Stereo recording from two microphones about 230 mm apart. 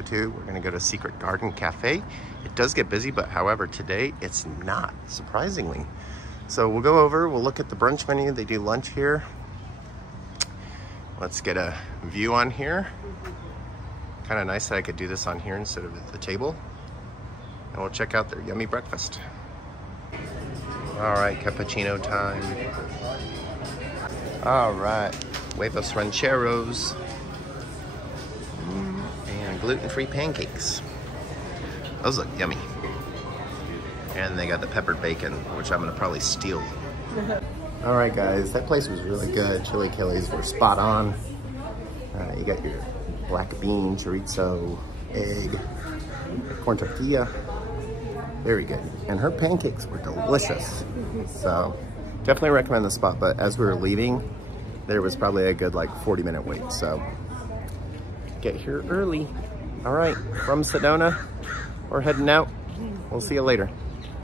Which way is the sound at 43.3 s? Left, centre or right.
Centre.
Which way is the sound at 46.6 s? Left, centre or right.
Centre.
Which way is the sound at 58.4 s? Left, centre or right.
Centre.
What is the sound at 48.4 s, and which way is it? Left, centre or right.
Speech, centre.